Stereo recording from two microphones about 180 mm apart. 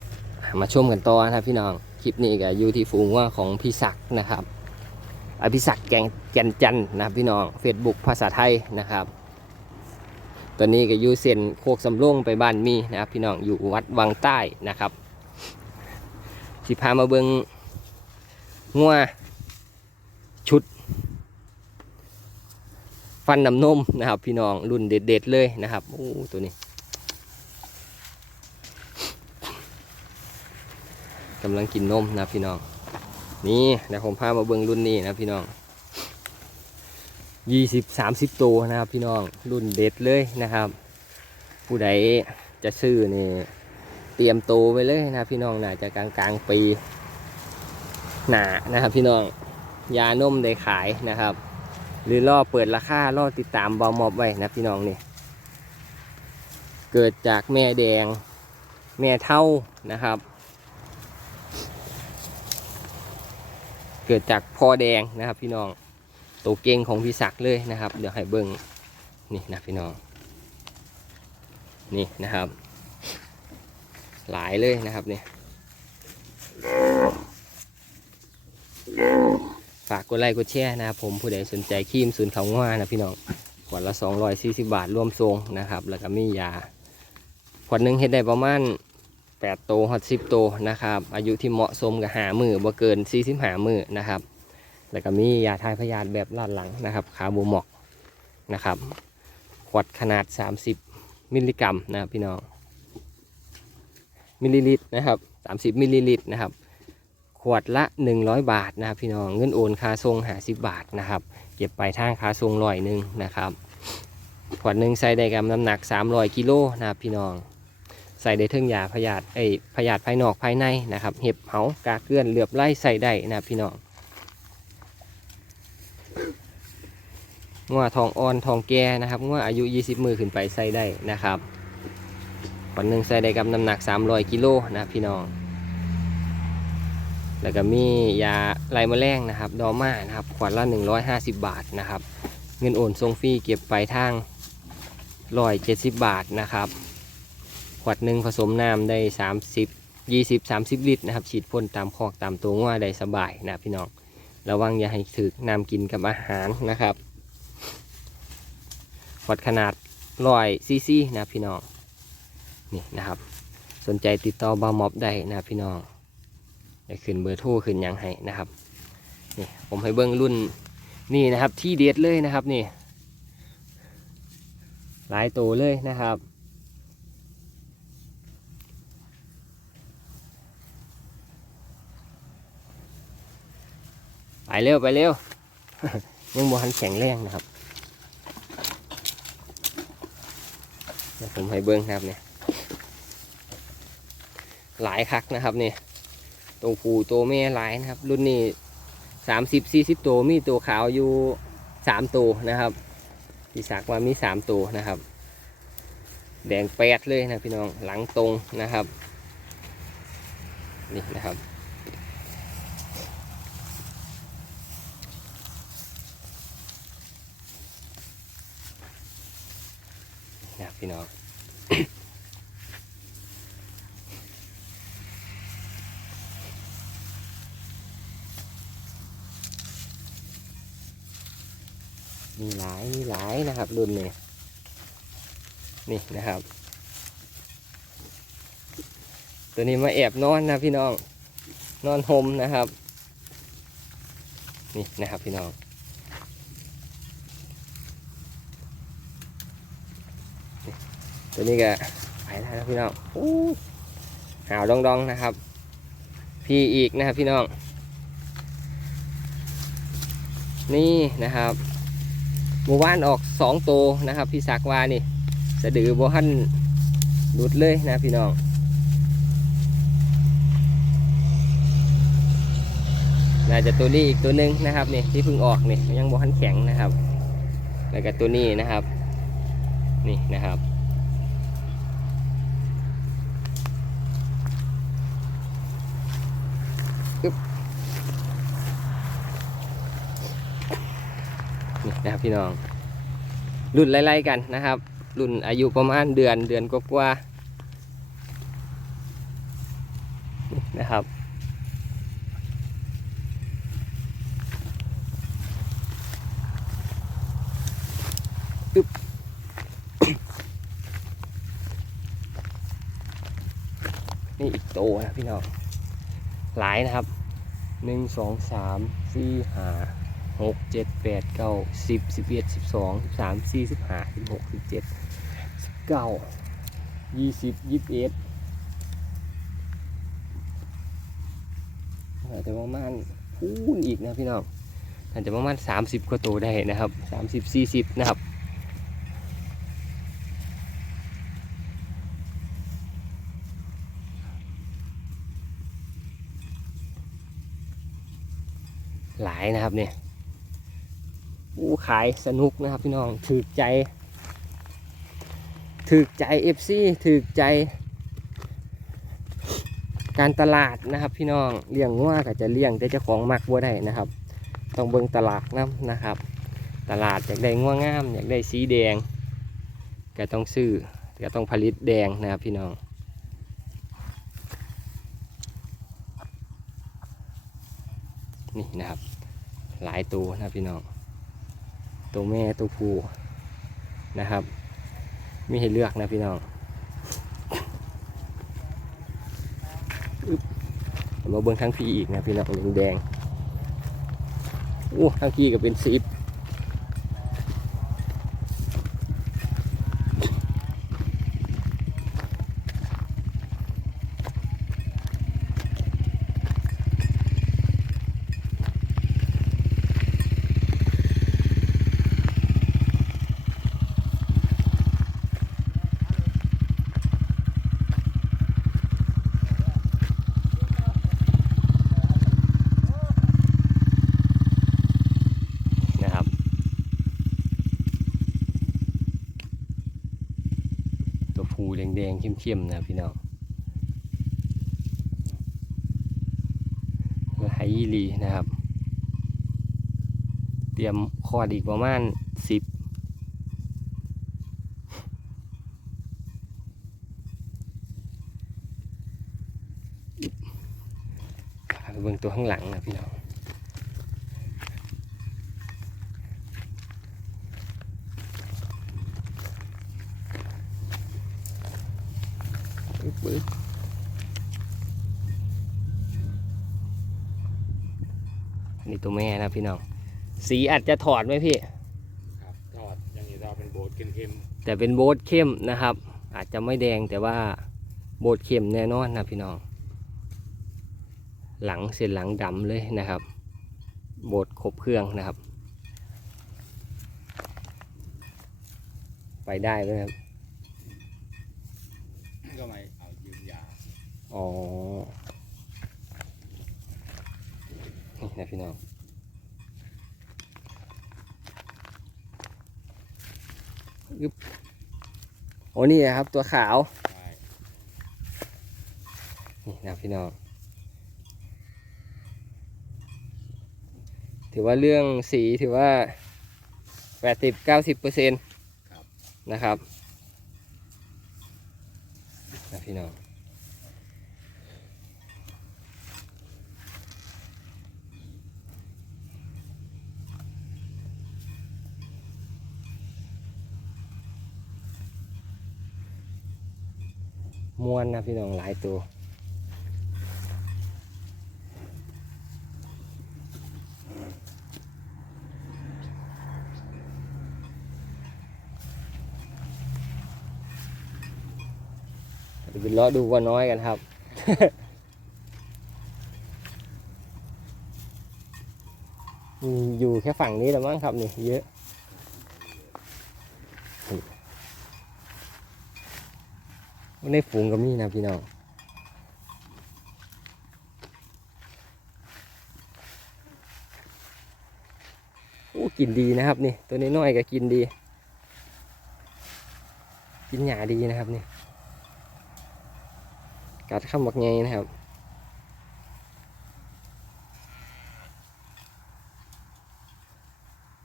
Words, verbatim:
มาชมกันต่อนะครับพี่น้องคลิปนี้ก็อยู่ที่ฝูงว่าของพี่ศักดิ์นะครับอภิศักดิ์แกงแก่นจันทร์นะครับพี่น้อง Facebook ภาษาไทยนะครับตอนนี้ก็อยู่เส้นโคกสำโรงไปบ้านมีนะครับพี่น้องอยู่วัดวังใต้นะครับสิพามาเบิ่งงัวชุดฟันน้ำนมนะครับพี่น้องรุ่นเด็ดๆเลยนะครับโอ้ตัวนี้กำลังกินนมนะพี่น้องนี่นะผมพามาเบิ่งรุ่นนี้นะพี่น้องยี่สิบสามสิบตัวนะครับพี่น้องรุ่นเด็ดเลยนะครับผู้ใดจะซื้อนี่เตรียมโตไว้เลยนะพี่น้องน่าจะกลางกลางปีหนานะครับพี่น้องยานมได้ขายนะครับหรือล่อเปิดราคาล่อติดตามเบามอบไว้นะพี่น้องนี่เกิดจากแม่แดงแม่เท่านะครับเกิดจากพ่อแดงนะครับพี่น้องตัวเก่งของพี่ศักดิ์เลยนะครับเดี๋ยวให้เบิ้งนี่นะพี่น้องนี่นะครับหลายเลยนะครับนี่ฝากกดไลค์กดแชร์นะครับผมผู้ใดสนใจครีมศูนย์เขาง่านะพี่น้องขวดละสองร้อยสี่สิบบาทรวมทรงนะครับแล้วก็มียาขวดหนึ่งเฮ็ดได้ประมาณแปดโตฮอตสิบโตนะครับอายุที่เหมาะสมกับหามือบ่เกินสี่สิบหามือนะครับแล้วก็มียาทายพยาธิแบบลาดหลังนะครับคาร์โบมอกนะครับขวดขนาดสามสิบมิลลิกรัมนะครับพี่น้องมิลลิลิตรนะครับสามสิบมิลลิลิตรนะครับขวดละหนึ่งร้อยบาทนะครับพี่น้องเงินโอนค่าทรงห้าสิบบาทนะครับเก็บไปทางค่าทรงร้อยหนึ่งนะครับขวดหนึ่งใส่ได้กับน้ำหนักสามร้อยกิโลนะครับพี่น้องใส่ได้เทิงยาพยาธิไอพยาธิภายนอกภายในนะครับเห็บเหากาเกลื่อนเหลือบไล่ใส่ได้นะครับพี่น้องงัวทองอ่อนทองแก่นะครับงัวอายุยี่สิบมือขึ้นไปใส่ได้นะครับขวดหนึ่งใส่ได้กับน้ำหนักสามร้อยกิโลนะครับพี่น้องแล้วก็มียาไล่แมลงนะครับดอม่านะครับขวดละหนึ่งร้อยห้าสิบบาทนะครับเงินโอนส่งฟรีเก็บไปทางร้อยเจ็ดสิบบาทนะครับขวดหนึ่งผสมน้ำได้สามสิบยี่สิบสามสิบลิตรนะครับฉีดพ่นตามคอกตามตัวงัวได้สบายนะพี่น้องระวังอย่าให้ถึกน้ำกินกับอาหารนะครับขวดขนาดร้อยซีซีนะพี่น้องนี่นะครับสนใจติดต่อบาร์ม็อบได้นะพี่น้องได้ขึ้นเบอร์โทรขึ้นยังให้นะครับนี่ผมให้เบิ้งรุ่นนี่นะครับที่เด็ดเลยนะครับนี่หลายตัวเลยนะครับไปเร็วไปเร็วยังบ่ทันแข็งแรงนะครับเดี๋ยวผมให้เบิ้งครับเนี่ยหลายคักนะครับเนี่ยตัวผู้ตัวแม่หลายนะครับรุ่นนี้สามสิบสี่สิบตัวมีตัวขาวอยู่สามตัวนะครับพี่ศักดิ์ว่ามีสามตัวนะครับแดงแปดเลยนะพี่น้องหลังตรงนะครับนี่นะครับพี่น้อง มีหลายมีหลายนะครับรุ่นนี้นี่นะครับตัวนี้มาแอบนอนนะพี่น้องนอนห่มนะครับนี่นะครับพี่น้องตัวนี้ก็ไปแล้วนะพี่น้องหาวดองๆนะครับพี่อีกนะครับพี่น้องนี่นะครับหมู่บ้านออกสองตัวนะครับพี่ศักดิ์ว่านี่สะดือโบหันหลุดเลยนะพี่น้องน่าจะตัวนี้อีกตัวหนึ่งนะครับนี่ที่เพิ่งออกนี่ยังโบหันแข็งนะครับแล้วก็ตัวนี้นะครับนี่นะครับนี่นะครับพี่น้องรุ่นไล่ๆกันนะครับรุ่นอายุประมาณเดือนเดือนกว่า นะครับอึ๊บนี่อีกโตนะพี่น้องหลายนะครับหนึ่งสองสามสี่ห้าหกเจ็ดแปดเก้าสิบสิบเอ็ดสิบสองสิบสามสี่สิบห้าสิบหกสิบเจ็ดสิบเก้ายี่สิบยี่สิบเอ็ดแต่ประมาณพูนอีกนะพี่น้องอาจจะประมาณสามสิบกว่าตัวได้นะครับสามสิบสี่สิบนะครับหลายนะครับเนี่ยอู้ขายสนุกนะครับพี่น้องถือใจถือใจ เอฟ ซี ถือใจการตลาดนะครับพี่น้องเลี้ยงงัวก็จะเลี้ยงแต่เจ้าของมักบัวได้นะครับต้องเบิ่งตลาดน้ำนะครับตลาดอยากได้งัวงามอยากได้สีแดงก็ต้องซื้อก็ต้องผลิตแดงนะครับพี่น้องนี่นะครับหลายตัวนะพี่น้องตัวแม่ตัวผู้นะครับมีให้เลือกนะพี่น้องมาเบิ่งทั้งพี่อีกนะพี่น้องแดงๆโอ้ทั้งพี่ก็เป็นสีผูแดงๆเข้มๆนะพี่น้องไฮยีรีนะครับเตรียมคอดอีกประมาณสิบไปเบิ่งตัวข้างหลังนะพี่น้องนี่ตัวแม่นะพี่น้องสีอาจจะถอดไหมพี่ครับถอดอย่างนี้เราเป็นโบดเข้มๆแต่เป็นโบดเข้มนะครับอาจจะไม่แดงแต่ว่าโบดเข้มแน่นอนนะพี่น้องหลังเส้นหลังดำเลยนะครับโบดครบเครื่องนะครับไปได้ไหมครับก็ไม่เอายืมยาอ๋อนี่นะพี่น้องโอ้นี่ครับตัวขาวนี่นะพี่น้องถือว่าเรื่องสีถือว่าแปดสิบเก้าสิบเปอร์เซ็นต์นะครับนะพี่น้องม้วนนะพี่น้องหลายตัวจะเป็นล้อดูว่าน้อยกันครับ อยู่แค่ฝั่งนี้แหละมั้งครับนี่เยอะในฝูงก็มีนะพี่น้องโอ้กินดีนะครับนี่ตัวน้อยๆก็กินดีกินหญ้าดีนะครับนี่กัดข้ามบักไงนะครับ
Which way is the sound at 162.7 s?
5° left (ahead or behind).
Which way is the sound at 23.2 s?
5° right (ahead or behind).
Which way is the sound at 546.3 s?
70° left (ahead or behind).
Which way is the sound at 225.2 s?
55° left (ahead or behind).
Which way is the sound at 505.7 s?
15° right (ahead or behind).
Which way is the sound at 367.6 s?
5° left (ahead or behind).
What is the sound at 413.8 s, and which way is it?
Vehicle, 30° left (ahead or behind).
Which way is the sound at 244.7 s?
5° right (ahead or behind).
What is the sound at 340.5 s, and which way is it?
Vehicle, 55° left (ahead or behind).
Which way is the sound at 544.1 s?
15° right (ahead or behind).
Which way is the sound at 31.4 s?
Centre (ahead or behind).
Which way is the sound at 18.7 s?
Centre (ahead or behind).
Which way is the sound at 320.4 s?
Centre (ahead or behind).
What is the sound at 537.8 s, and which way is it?
Speech, 20° right (ahead or behind).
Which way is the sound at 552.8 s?
20° right (ahead or behind).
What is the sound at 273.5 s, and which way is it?
Speech, 10° right (ahead or behind).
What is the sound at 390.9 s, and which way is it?
Speech, 10° right (ahead or behind).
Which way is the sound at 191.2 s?
10° right (ahead or behind).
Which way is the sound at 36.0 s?
Centre (ahead or behind).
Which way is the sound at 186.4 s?
15° right (ahead or behind).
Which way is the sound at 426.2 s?
35° right (ahead or behind).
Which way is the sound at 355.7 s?
15° right (ahead or behind).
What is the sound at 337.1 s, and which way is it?
Speech, 15° left (ahead or behind).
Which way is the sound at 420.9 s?
30° right (ahead or behind).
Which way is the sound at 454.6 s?
5° left (ahead or behind).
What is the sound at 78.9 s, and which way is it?
Livestock, 20° right (ahead or behind).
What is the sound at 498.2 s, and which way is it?
Speech, centre (ahead or behind).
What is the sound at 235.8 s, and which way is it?
Speech, 5° right (ahead or behind).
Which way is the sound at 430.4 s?
45° right (ahead or behind).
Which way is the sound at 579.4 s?
Centre (ahead or behind).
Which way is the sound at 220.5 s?
5° right (ahead or behind).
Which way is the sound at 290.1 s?
20° right (ahead or behind).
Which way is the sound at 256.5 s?
5° left (ahead or behind).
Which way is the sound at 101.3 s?
5° left (ahead or behind).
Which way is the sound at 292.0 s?
5° right (ahead or behind).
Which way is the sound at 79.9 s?
5° left (ahead or behind).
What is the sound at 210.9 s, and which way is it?
Speech, centre (ahead or behind).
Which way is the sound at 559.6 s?
20° right (ahead or behind).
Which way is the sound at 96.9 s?
5° right (ahead or behind).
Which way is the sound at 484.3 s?
Centre (ahead or behind).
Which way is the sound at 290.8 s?
45° right (ahead or behind).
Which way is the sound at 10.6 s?
20° right (ahead or behind).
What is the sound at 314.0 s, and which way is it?
Speech, 5° right (ahead or behind).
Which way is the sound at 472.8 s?
50° left (ahead or behind).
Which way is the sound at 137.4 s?
5° left (ahead or behind).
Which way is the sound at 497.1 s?
10° right (ahead or behind).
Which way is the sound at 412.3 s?
50° left (ahead or behind).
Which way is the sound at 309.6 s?
10° right (ahead or behind).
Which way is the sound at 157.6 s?
10° left (ahead or behind).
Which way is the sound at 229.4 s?
5° right (ahead or behind).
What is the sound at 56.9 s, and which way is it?
Speech, 25° right (ahead or behind).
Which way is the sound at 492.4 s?
50° left (ahead or behind).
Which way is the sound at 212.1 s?
50° left (ahead or behind).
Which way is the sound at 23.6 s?
Centre (ahead or behind).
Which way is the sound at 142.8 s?
Centre (ahead or behind).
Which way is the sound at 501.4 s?
5° right (ahead or behind).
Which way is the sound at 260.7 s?
5° right (ahead or behind).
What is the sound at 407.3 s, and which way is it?
Motorcycle, 55° left (ahead or behind).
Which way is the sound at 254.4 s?
10° right (ahead or behind).